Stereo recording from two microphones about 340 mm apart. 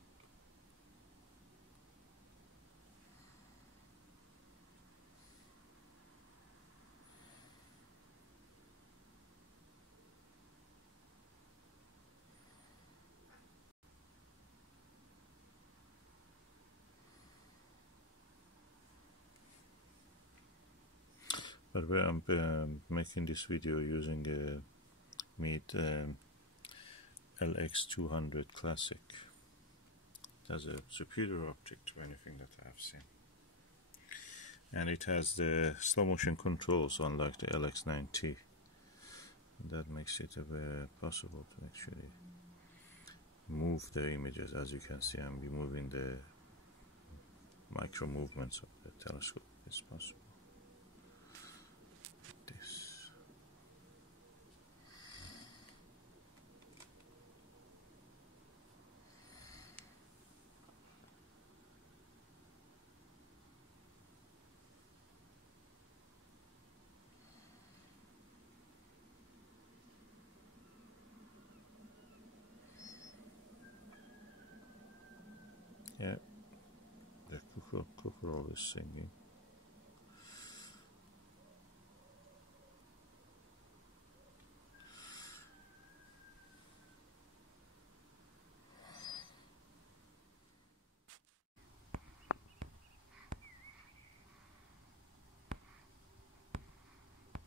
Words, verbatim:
By the way, I'm uh, making this video using a Meade um, L X two hundred Classic. It has a superior optic to anything that I have seen. And it has the slow motion controls unlike the L X ninety. And that makes it uh, possible to actually move the images. As you can see, I'm moving the micro movements of the telescope. It's possible. Yeah, the cockerel is singing.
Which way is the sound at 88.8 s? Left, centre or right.
Centre.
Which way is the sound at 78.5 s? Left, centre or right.
Centre.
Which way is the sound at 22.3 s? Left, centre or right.
Centre.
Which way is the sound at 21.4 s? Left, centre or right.
Centre.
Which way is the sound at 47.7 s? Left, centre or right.
Centre.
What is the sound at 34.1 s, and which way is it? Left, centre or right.
Speech, left.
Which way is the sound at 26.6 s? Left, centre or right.
Centre.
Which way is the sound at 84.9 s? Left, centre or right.
Centre.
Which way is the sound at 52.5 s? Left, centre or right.
Centre.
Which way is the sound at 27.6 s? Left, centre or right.
Centre.